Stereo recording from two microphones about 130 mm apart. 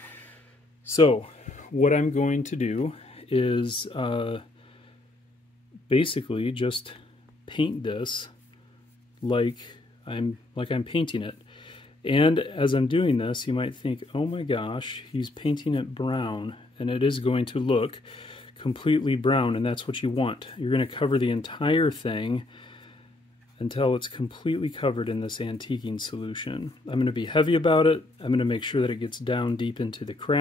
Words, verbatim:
So what I'm going to do is uh, basically just paint this like I'm like I'm painting it. And as I'm doing this, you might think, oh my gosh, he's painting it brown, and it is going to look completely brown, and that's what you want. You're going to cover the entire thing until it's completely covered in this antiquing solution. I'm going to be heavy about it. I'm going to make sure that it gets down deep into the crack.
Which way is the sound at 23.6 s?
40° left (ahead or behind).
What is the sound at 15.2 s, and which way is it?
Speech, 35° left (ahead or behind).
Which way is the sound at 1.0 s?
50° left (ahead or behind).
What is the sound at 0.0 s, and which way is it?
Sigh, 15° left (ahead or behind).